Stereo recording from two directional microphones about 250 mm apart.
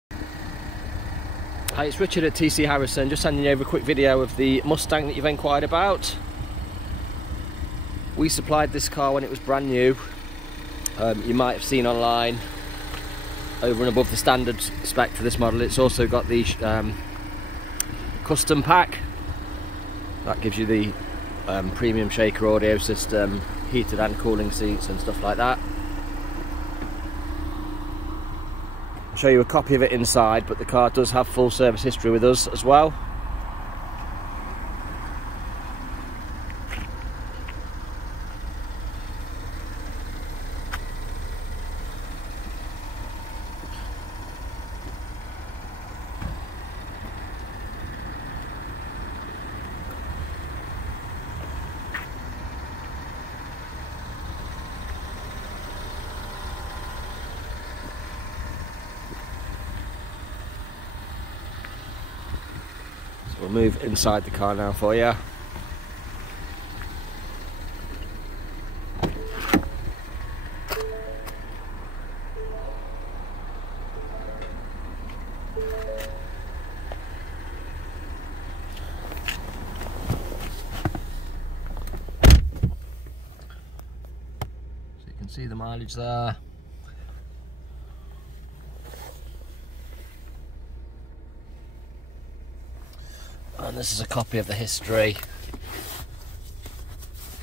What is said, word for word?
Hi, it's Richard at T C Harrison, just sending you over a quick video of the Mustang that you've inquired about. We supplied this car when it was brand new. Um, you might have seen online, over and above the standard spec for this model, it's also got the um, custom pack. That gives you the um, premium shaker audio system, heated and cooling seats and stuff like that. I'll show you a copy of it inside, but the car does have full service history with us as well. We'll move inside the car now for you. So you can see the mileage there. And this is a copy of the history.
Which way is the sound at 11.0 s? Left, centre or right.
Centre.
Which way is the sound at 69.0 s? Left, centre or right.
Centre.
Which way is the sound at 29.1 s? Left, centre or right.
Centre.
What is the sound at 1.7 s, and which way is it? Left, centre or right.
Speech, centre.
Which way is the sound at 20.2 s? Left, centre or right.
Centre.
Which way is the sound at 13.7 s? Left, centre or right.
Centre.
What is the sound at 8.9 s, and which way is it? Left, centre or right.
Speech, centre.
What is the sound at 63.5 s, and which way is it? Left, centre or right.
Speech, centre.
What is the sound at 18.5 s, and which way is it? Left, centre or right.
Speech, centre.